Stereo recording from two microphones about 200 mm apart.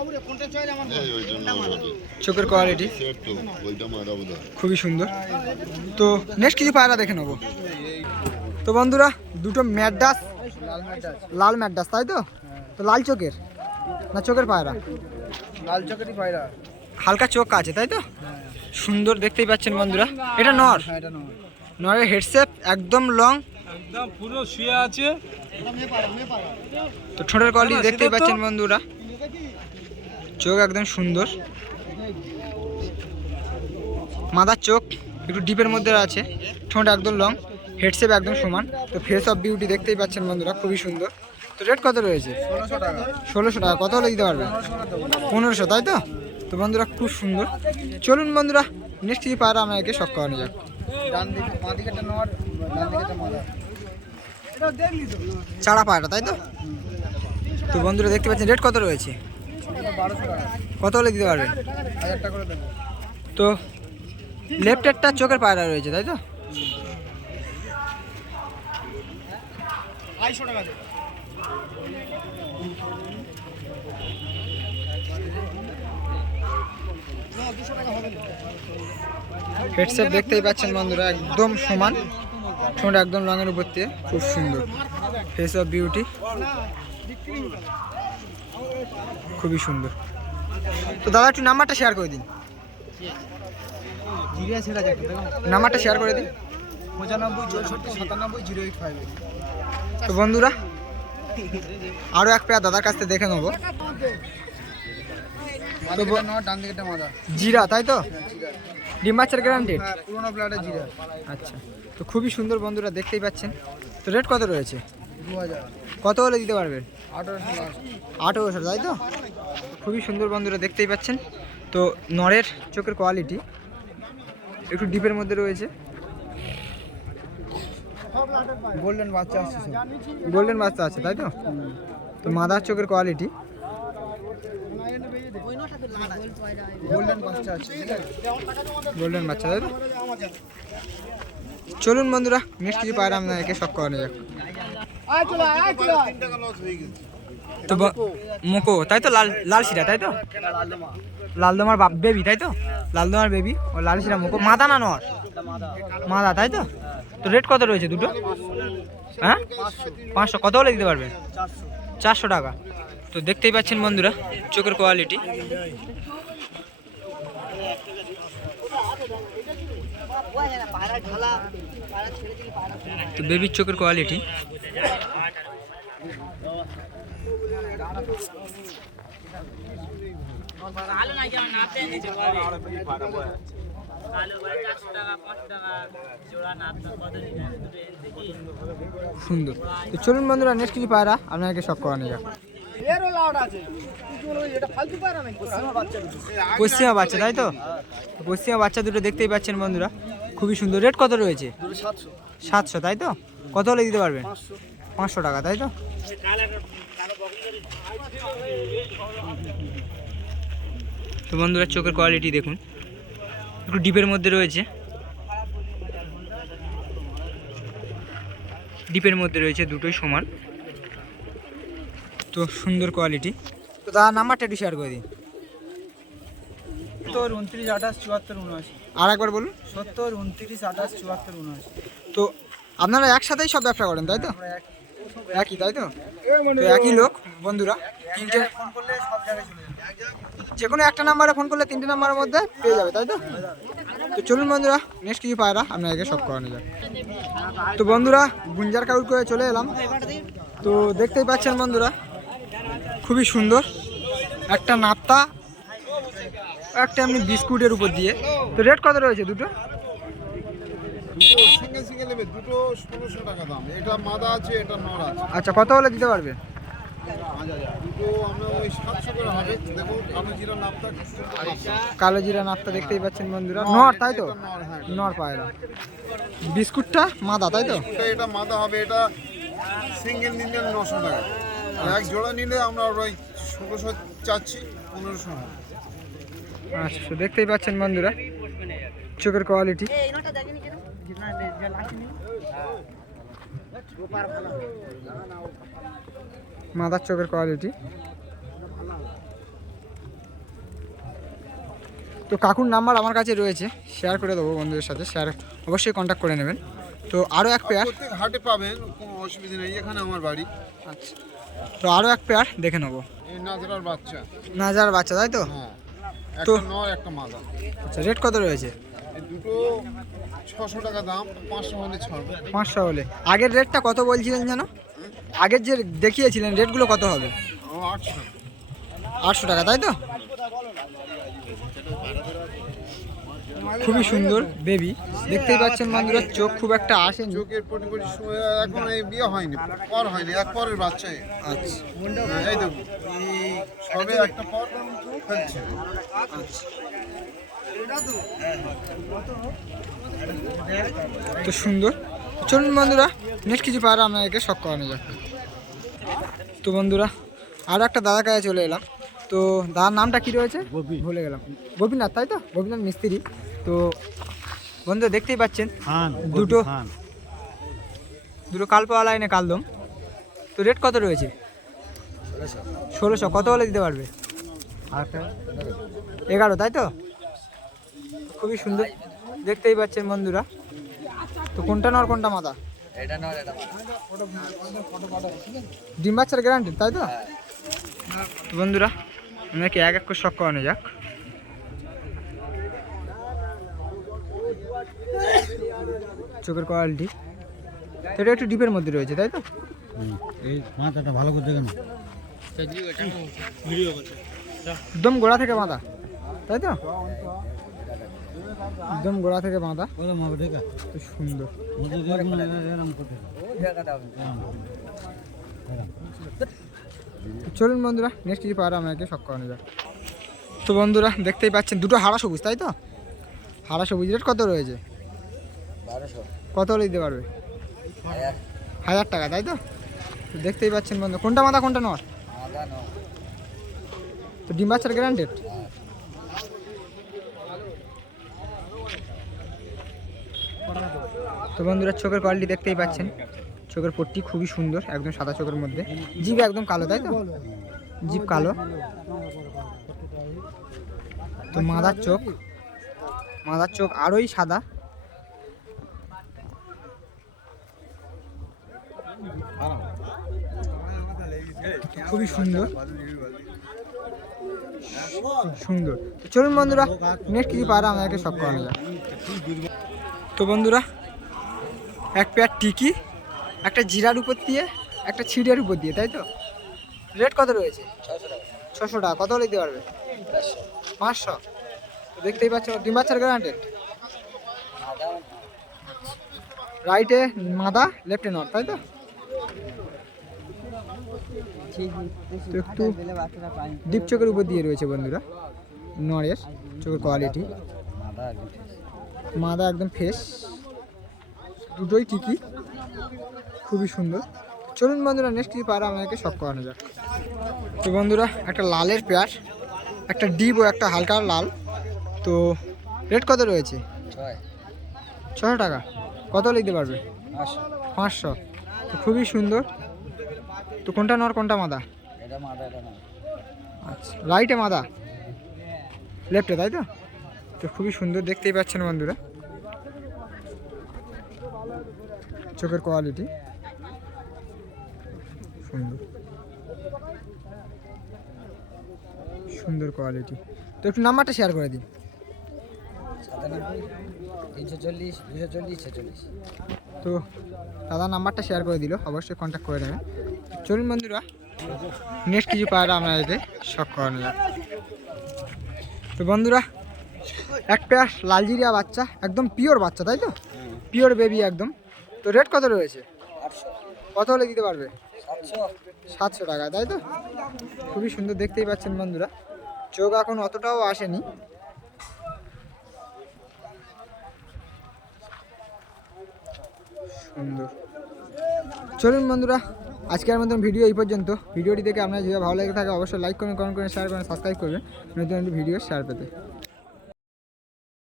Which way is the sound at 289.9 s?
90° left.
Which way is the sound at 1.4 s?
45° left (ahead or behind).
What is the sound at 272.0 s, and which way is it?
Speech, 5° left (ahead or behind).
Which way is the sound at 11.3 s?
15° left (ahead or behind).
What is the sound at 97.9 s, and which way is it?
Speech, 5° left (ahead or behind).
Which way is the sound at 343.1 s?
55° left (ahead or behind).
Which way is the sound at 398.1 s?
10° left (ahead or behind).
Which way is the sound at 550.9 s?
5° left (ahead or behind).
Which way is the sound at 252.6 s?
25° right (ahead or behind).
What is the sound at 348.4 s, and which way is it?
Speech, 55° left (ahead or behind).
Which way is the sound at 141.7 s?
Centre (ahead or behind).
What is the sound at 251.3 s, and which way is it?
A man's voice, 5° left (ahead or behind).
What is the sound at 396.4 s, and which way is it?
Speech, 15° left (ahead or behind).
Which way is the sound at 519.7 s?
30° right (ahead or behind).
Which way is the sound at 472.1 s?
Centre (ahead or behind).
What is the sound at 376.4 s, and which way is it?
Speech, 10° left (ahead or behind).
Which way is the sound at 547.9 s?
15° left (ahead or behind).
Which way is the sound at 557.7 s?
5° left (ahead or behind).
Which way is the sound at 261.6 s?
15° left (ahead or behind).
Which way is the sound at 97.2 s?
25° left (ahead or behind).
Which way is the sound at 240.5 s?
Centre (ahead or behind).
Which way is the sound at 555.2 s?
15° left (ahead or behind).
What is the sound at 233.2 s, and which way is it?
A man's voice, 5° left (ahead or behind).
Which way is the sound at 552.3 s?
5° left (ahead or behind).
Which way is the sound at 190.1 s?
15° left (ahead or behind).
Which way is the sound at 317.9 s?
5° left (ahead or behind).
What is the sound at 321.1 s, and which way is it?
Speech, 5° left (ahead or behind).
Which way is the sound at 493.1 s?
20° right (ahead or behind).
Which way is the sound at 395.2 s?
65° left (ahead or behind).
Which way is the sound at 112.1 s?
5° left (ahead or behind).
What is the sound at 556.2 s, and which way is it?
Speech, centre (ahead or behind).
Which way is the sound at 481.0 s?
5° left (ahead or behind).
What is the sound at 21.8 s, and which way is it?
Speech, 5° left (ahead or behind).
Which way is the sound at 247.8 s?
5° left (ahead or behind).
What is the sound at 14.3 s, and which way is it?
Speech, 10° left (ahead or behind).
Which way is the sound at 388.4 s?
10° left (ahead or behind).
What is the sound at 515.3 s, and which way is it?
Speech, 5° left (ahead or behind).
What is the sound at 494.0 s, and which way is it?
Speech, 15° left (ahead or behind).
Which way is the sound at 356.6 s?
5° left (ahead or behind).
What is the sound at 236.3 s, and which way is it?
Speech, 45° right (ahead or behind).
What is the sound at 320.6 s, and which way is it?
Speech, 25° left (ahead or behind).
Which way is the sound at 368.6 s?
Centre (ahead or behind).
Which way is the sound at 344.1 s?
10° left (ahead or behind).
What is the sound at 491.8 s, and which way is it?
Speech, 15° right (ahead or behind).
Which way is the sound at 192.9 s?
15° right (ahead or behind).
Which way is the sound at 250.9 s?
20° left (ahead or behind).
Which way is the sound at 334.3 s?
5° left (ahead or behind).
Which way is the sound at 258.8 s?
5° left (ahead or behind).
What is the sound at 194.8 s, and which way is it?
Speech, 25° right (ahead or behind).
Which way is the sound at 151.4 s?
10° left (ahead or behind).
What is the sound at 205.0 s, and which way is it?
Speech, 20° left (ahead or behind).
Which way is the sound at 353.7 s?
20° right (ahead or behind).